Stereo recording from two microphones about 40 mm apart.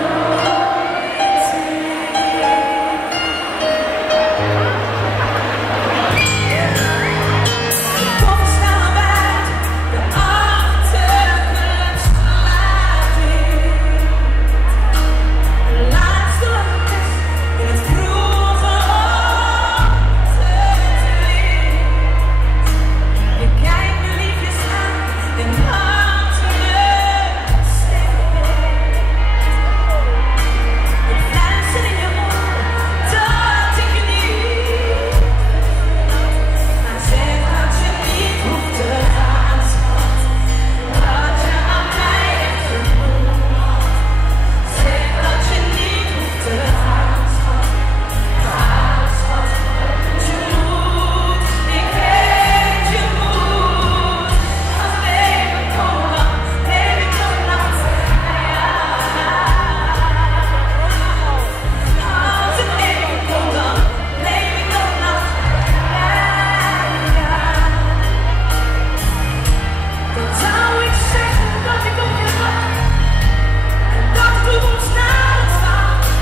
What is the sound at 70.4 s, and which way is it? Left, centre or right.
Music, left.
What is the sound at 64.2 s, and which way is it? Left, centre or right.
Music, left.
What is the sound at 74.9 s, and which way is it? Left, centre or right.
Music, left.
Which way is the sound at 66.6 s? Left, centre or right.
Left.